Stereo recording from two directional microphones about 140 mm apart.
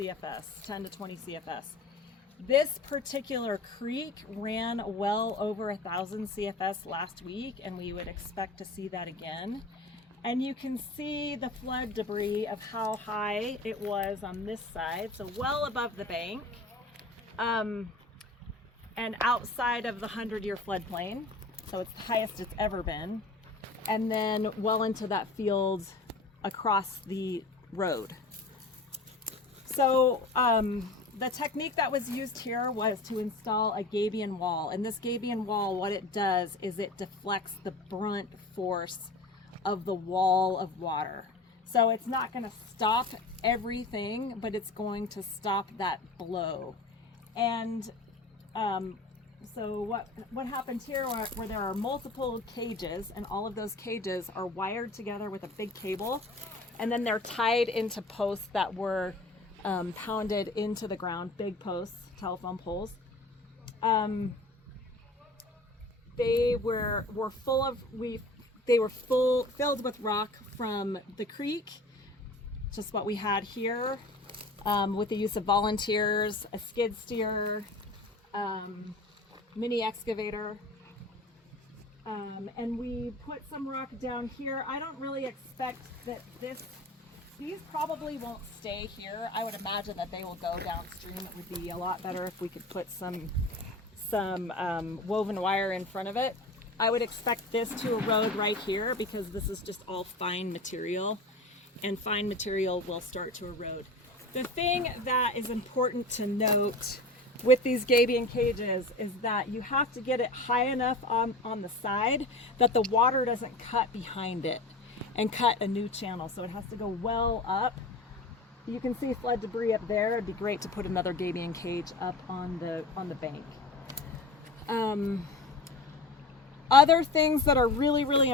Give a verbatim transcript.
C F S, ten to twenty C F S. This particular creek ran well over a thousand C F S last week, and we would expect to see that again. And you can see the flood debris of how high it was on this side, so well above the bank, um, and outside of the hundred-year floodplain. So it's the highest it's ever been. And then well into that field across the road. So um, the technique that was used here was to install a gabion wall. And this gabion wall, what it does is it deflects the brunt force of the wall of water. So it's not going to stop everything, but it's going to stop that blow. And um, so what, what happens here where, where there are multiple cages, and all of those cages are wired together with a big cable, and then they're tied into posts that were um, pounded into the ground, big posts, telephone poles. Um, they were, were full of, we, they were full, filled with rock from the creek, just what we had here, um, with the use of volunteers, a skid steer, um, mini excavator, um, and we put some rock down here. I don't really expect that this, these probably won't stay here. I would imagine that they will go downstream. It would be a lot better if we could put some, some um, woven wire in front of it. I would expect this to erode right here because this is just all fine material, and fine material will start to erode. The thing that is important to note with these gabion cages is that you have to get it high enough on, on the side that the water doesn't cut behind it and cut a new channel. So it has to go well up. You can see flood debris up there. It'd be great to put another gabion cage up on the, on the bank. Um, other things that are really, really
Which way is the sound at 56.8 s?
10° left (ahead or behind).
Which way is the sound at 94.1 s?
5° left (ahead or behind).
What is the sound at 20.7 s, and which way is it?
Speech, 15° left (ahead or behind).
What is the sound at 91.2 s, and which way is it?
Speech, 30° right (ahead or behind).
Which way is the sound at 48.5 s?
30° left (ahead or behind).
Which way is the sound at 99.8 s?
40° left (ahead or behind).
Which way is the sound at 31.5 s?
30° left (ahead or behind).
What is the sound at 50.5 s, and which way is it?
Speech, 30° left (ahead or behind).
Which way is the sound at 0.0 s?
30° left (ahead or behind).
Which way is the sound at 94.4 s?
5° right (ahead or behind).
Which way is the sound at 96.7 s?
25° left (ahead or behind).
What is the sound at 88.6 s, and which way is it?
Speech, 30° left (ahead or behind).